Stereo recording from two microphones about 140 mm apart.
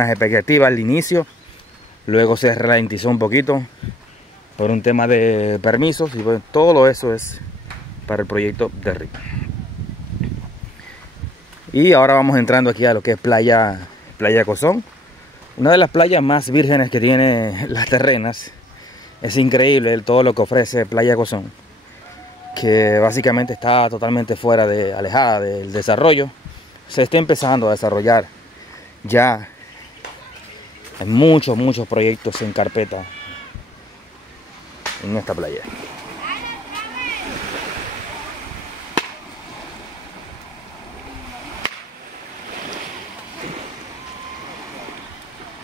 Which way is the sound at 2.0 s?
35° left (ahead or behind).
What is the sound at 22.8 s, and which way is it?
Speech, 20° left (ahead or behind).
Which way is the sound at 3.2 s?
20° left (ahead or behind).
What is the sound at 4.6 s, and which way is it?
Speech, 60° left (ahead or behind).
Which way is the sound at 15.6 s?
35° left (ahead or behind).